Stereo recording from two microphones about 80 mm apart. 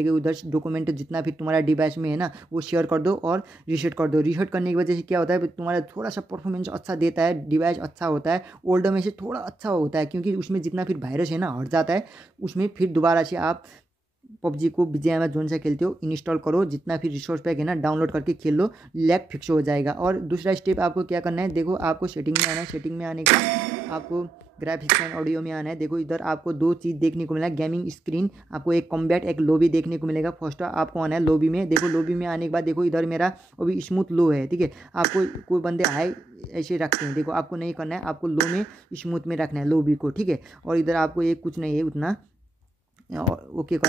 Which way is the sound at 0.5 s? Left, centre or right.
Right.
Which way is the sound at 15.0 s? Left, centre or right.
Centre.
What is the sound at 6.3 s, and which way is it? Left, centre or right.
Speech, right.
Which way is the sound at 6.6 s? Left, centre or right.
Centre.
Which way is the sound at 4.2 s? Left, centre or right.
Right.